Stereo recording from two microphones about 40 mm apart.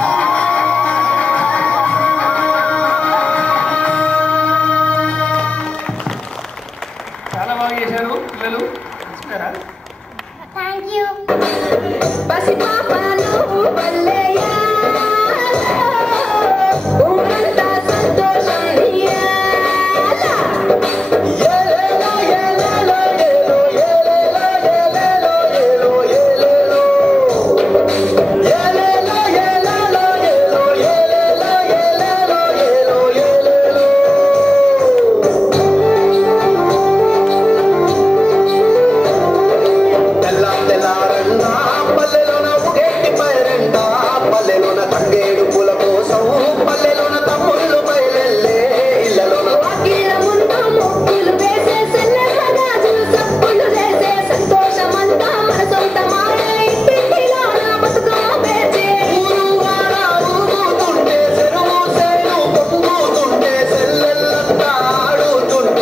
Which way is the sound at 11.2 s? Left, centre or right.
Centre.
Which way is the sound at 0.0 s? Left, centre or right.
Left.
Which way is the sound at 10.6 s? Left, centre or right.
Left.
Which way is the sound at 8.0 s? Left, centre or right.
Left.